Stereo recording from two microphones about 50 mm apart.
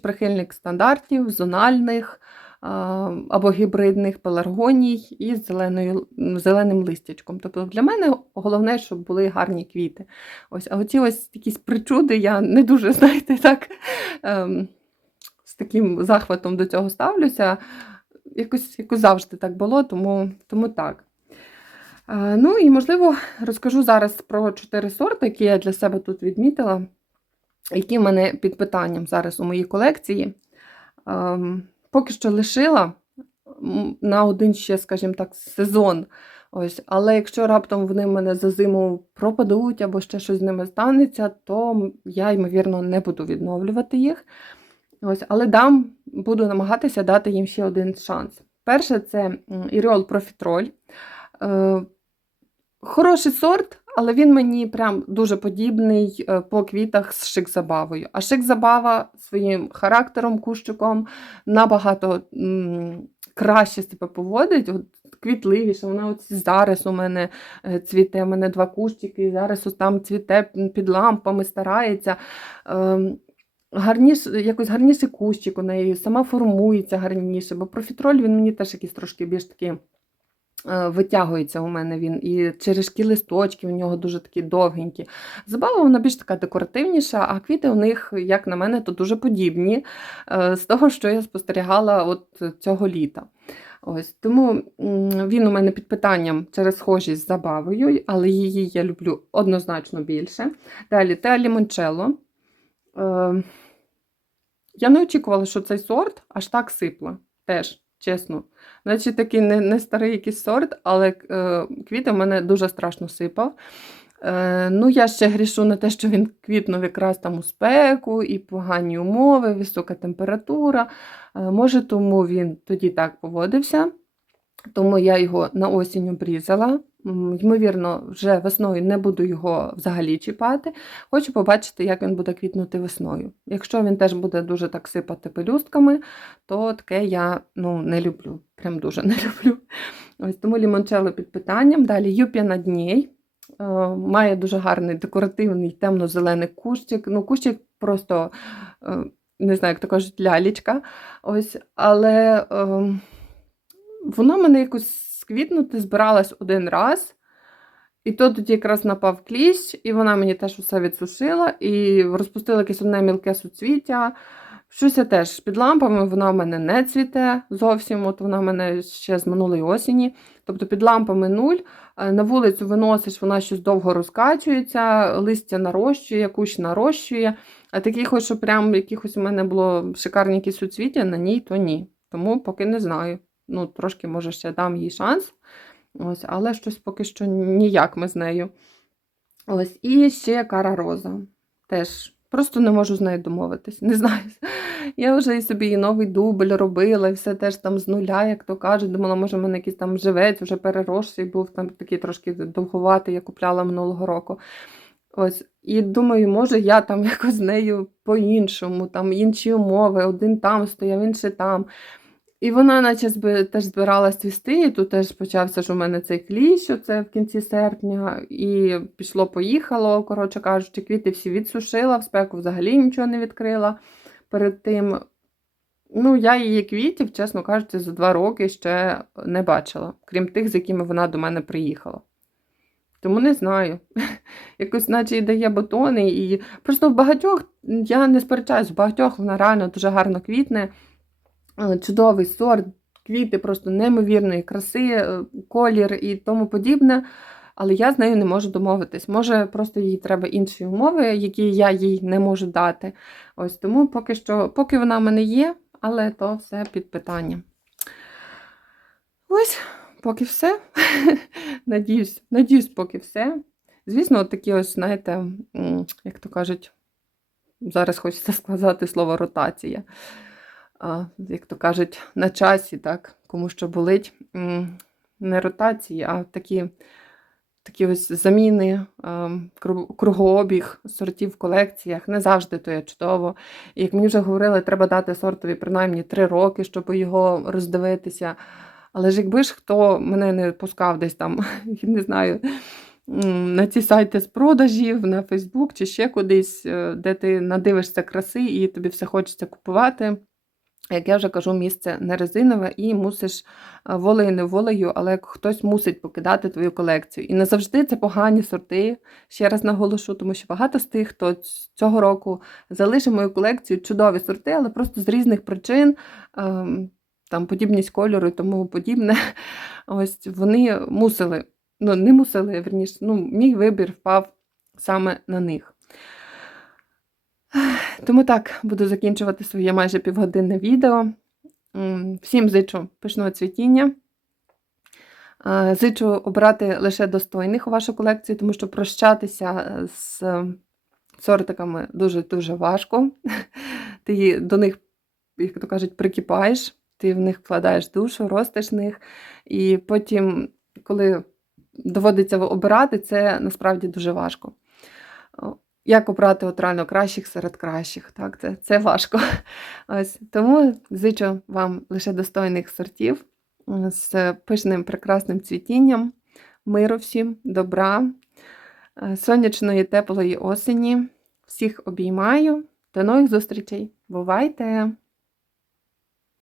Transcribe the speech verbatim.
прихильник стандартів, зональних або гібридних пеларгоній із зеленою, зеленим листячком. Тобто для мене головне, щоб були гарні квіти. Ось, а оці ось якісь причуди, я не дуже, знаєте, так, ем, з таким захватом до цього ставлюся. Якось, якось завжди так було, тому, тому так. Е, ну і, можливо, розкажу зараз про чотири сорти, які я для себе тут відмітила, які в мене під питанням зараз у моїй колекції. Е, Поки що лишила на один ще, скажімо так, сезон. Ось. Але якщо раптом вони в мене за зиму пропадуть або ще щось з ними станеться, то я, ймовірно, не буду відновлювати їх. Ось. Але дам, буду намагатися дати їм ще один шанс. Перше – це Іріол Профітроль. Е, хороший сорт, але він мені прям дуже подібний по квітах з Шик-Забавою. А Шик-Забава своїм характером, кущиком набагато м, краще себе поводить, от, квітливіше. Вона от зараз у мене цвіте, у мене два кущики, і зараз ось там цвіте під лампами, старається. Е, Гарніш, якось гарніший кущик у неї, сама формується гарніше, бо профітроль він мені теж якийсь трошки більш такий витягується у мене він, і черешки листочки у нього дуже такі довгенькі. Забава вона більш така декоративніша, а квіти у них, як на мене, то дуже подібні з того, що я спостерігала от цього літа. Ось, тому він у мене під питанням через схожість з Забавою, але її я люблю однозначно більше. Далі Теа Лімончелло. Я не очікувала, що цей сорт аж так сипле. Теж. Чесно. Значить, такий не, не старий якийсь сорт, але е, квіти в мене дуже страшно сипав. Е, ну, я ще грішу на те, що він квітнув якраз там у спеку, і погані умови, висока температура. Е, може, тому він тоді так поводився. Тому я його на осінь обрізала. Ймовірно, вже весною не буду його взагалі чіпати. Хочу побачити, як він буде квітнути весною. Якщо він теж буде дуже так сипати пелюстками, то таке я ну, не люблю. Прям дуже не люблю. Ось тому лімончелло під питанням. Далі Юп'я над ній. Має дуже гарний декоративний темно-зелений кущик. Ну, кущик просто, не знаю, як то кажуть, лялечка. Ось, але воно мене якось квітнути збиралась один раз, і то тоді якраз напав кліщ, і вона мені теж усе відсушила, і розпустила якесь одне мілке суцвіття. Щось я теж під лампами, вона в мене не цвіте зовсім, от вона в мене ще з минулої осені. Тобто під лампами нуль, на вулицю виносиш, вона щось довго розкачується, листя нарощує, кущ нарощує, а таких, хоч, що прям якихось у мене було шикарні якісь суцвіття, на ній то ні. Тому поки не знаю. Ну, трошки, може, ще дам їй шанс. Ось, але щось поки що ніяк ми з нею. Ось, і ще Кара Роза. Теж просто не можу з нею домовитись. Не знаю. Я вже і собі і новий дубль робила, і все теж там з нуля, як то кажуть. Думала, може, в мене якийсь там живець, вже переросший був, там такий трошки довгуватий, я купляла минулого року. Ось, і думаю, може я там якось з нею по-іншому, там інші умови, один там стояв, інший там. І вона наче теж збиралась цвісти, і тут теж почався ж у мене цей кліщ, це в кінці серпня, і пішло-поїхало, коротше кажучи, квіти всі відсушила, в спеку взагалі нічого не відкрила перед тим. Ну, я її квітів, чесно кажучи, за два роки ще не бачила, крім тих, з якими вона до мене приїхала. Тому не знаю. Якось наче і дає бутони, і просто в багатьох, я не сперечаюсь, в багатьох вона реально дуже гарно квітне. Чудовий сорт, квіти просто неймовірної краси, колір і тому подібне, але я з нею не можу домовитись. Може, просто їй треба інші умови, які я їй не можу дати. Ось тому поки що, поки вона в мене є, але то все під питання. Ось, поки все. Надіюсь, надіюсь, поки все. Звісно, от такі ось, знаєте, як то кажуть, зараз хочеться сказати слово ротація. Як то кажуть, на часі, так, кому що болить, не ротації, а такі, такі ось заміни, кругообіг сортів в колекціях. Не завжди то є чудово. І як мені вже говорили, треба дати сортові принаймні три роки, щоб його роздивитися. Але ж якби ж хто мене не пускав десь там, не знаю, на ці сайти з продажів, на Фейсбук чи ще кудись, де ти надивишся краси і тобі все хочеться купувати. Як я вже кажу, місце не резинове і мусиш волею не волею, але хтось мусить покидати твою колекцію. І не завжди це погані сорти, ще раз наголошу, тому що багато з тих, хто цього року залишив мою колекцію, чудові сорти, але просто з різних причин, там подібність кольору і тому подібне, ось вони мусили, ну не мусили, верніше, ну мій вибір впав саме на них. Тому так, буду закінчувати своє майже півгодинне відео. Всім зичу пишного цвітіння. Зичу обрати лише достойних у вашу колекцію, тому що прощатися з сортиками дуже-дуже важко. Ти до них, як то кажуть, прикипаєш, ти в них вкладаєш душу, ростеш в них. І потім, коли доводиться обирати, це насправді дуже важко. Як обрати от реально кращих серед кращих, так, це, це важко. Ось, тому зичу вам лише достойних сортів з пишним, прекрасним цвітінням, миру всім, добра, сонячної, теплої осені. Всіх обіймаю. До нових зустрічей. Бувайте!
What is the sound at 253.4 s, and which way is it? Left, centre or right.
Speech, left.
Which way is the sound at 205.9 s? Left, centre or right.
Left.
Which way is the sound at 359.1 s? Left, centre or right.
Centre.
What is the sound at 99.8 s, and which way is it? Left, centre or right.
Speech, left.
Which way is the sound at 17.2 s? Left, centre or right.
Left.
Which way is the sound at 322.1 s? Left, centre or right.
Left.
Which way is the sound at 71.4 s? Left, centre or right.
Left.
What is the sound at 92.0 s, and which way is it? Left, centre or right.
Speech, left.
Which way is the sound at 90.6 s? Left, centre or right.
Left.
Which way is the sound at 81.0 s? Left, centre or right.
Left.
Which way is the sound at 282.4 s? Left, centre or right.
Centre.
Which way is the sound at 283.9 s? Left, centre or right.
Left.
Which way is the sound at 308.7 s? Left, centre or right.
Centre.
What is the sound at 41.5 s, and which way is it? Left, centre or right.
Speech, left.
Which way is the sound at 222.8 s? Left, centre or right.
Left.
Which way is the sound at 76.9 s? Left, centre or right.
Centre.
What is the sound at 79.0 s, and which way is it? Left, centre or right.
Speech, left.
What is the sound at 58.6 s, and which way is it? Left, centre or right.
Speech, left.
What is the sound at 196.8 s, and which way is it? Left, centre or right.
Speech, centre.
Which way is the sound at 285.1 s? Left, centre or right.
Left.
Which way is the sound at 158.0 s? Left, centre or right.
Left.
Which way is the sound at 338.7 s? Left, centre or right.
Centre.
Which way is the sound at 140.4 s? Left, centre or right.
Left.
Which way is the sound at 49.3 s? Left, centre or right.
Left.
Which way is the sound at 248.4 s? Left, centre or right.
Centre.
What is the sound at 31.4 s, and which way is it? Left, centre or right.
Speech, left.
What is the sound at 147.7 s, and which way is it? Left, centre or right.
Speech, left.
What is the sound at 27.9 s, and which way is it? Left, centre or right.
Speech, centre.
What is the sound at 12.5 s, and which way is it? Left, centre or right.
Speech, centre.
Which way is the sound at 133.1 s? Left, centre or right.
Centre.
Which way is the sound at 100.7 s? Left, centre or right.
Left.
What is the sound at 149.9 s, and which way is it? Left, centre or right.
Speech, centre.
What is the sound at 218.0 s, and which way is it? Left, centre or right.
Speech, left.